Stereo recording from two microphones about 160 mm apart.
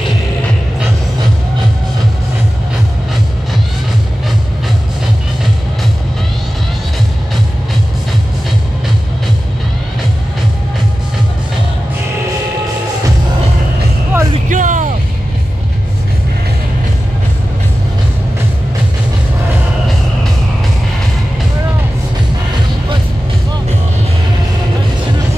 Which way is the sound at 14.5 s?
55° right (ahead or behind).